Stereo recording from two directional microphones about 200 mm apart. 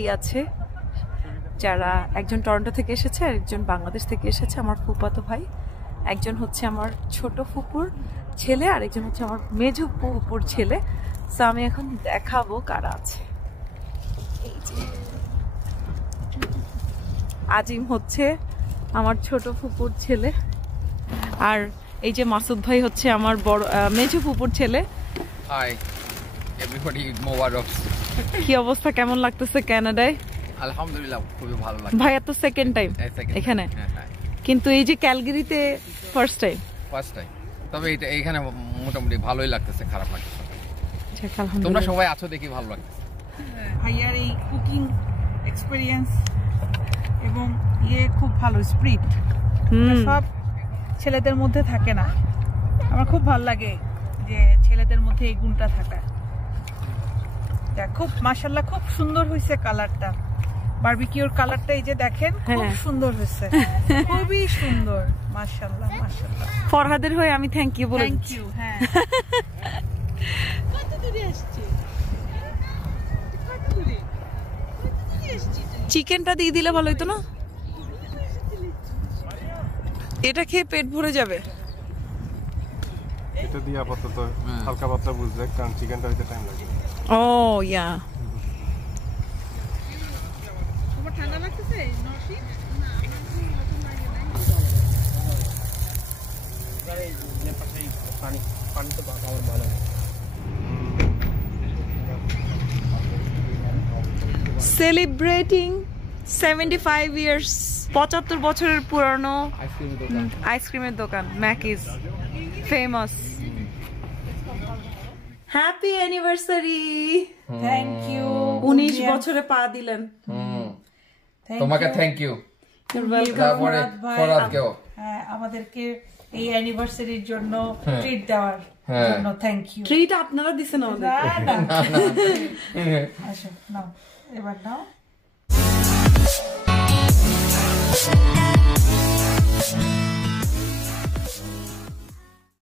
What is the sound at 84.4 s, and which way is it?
Speech, centre (ahead or behind).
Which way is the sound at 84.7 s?
15° right (ahead or behind).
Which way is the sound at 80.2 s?
5° right (ahead or behind).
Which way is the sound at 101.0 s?
65° right (ahead or behind).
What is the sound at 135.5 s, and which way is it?
Music, centre (ahead or behind).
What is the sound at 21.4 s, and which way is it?
A woman's voice, centre (ahead or behind).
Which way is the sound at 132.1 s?
20° left (ahead or behind).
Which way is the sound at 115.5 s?
20° left (ahead or behind).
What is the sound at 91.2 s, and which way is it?
Vehicle, 65° right (ahead or behind).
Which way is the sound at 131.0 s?
5° right (ahead or behind).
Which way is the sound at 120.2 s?
10° left (ahead or behind).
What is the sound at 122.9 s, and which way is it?
A woman's voice, 25° left (ahead or behind).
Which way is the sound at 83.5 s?
15° right (ahead or behind).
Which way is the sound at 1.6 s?
5° left (ahead or behind).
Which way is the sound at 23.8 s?
5° right (ahead or behind).